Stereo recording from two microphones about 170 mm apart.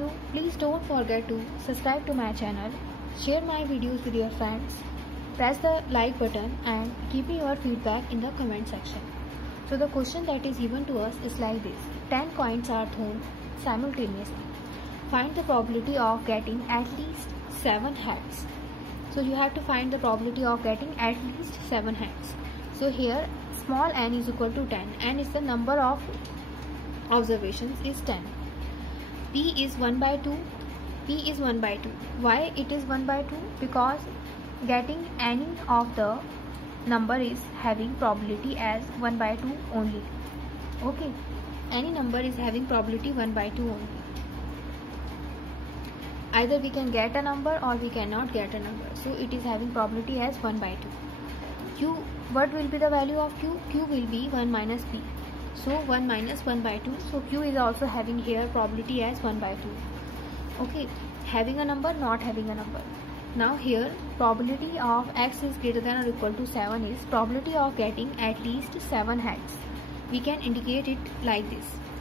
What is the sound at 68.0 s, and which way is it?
A woman's voice, 45° left (ahead or behind).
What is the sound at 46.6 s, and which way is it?
A woman's voice, 15° left (ahead or behind).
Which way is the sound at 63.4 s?
50° left (ahead or behind).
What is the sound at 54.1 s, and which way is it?
A woman's voice, 40° left (ahead or behind).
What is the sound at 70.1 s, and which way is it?
A woman's voice, 40° left (ahead or behind).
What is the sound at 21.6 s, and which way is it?
A woman's voice, 35° left (ahead or behind).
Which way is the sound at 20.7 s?
10° left (ahead or behind).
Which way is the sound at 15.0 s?
40° left (ahead or behind).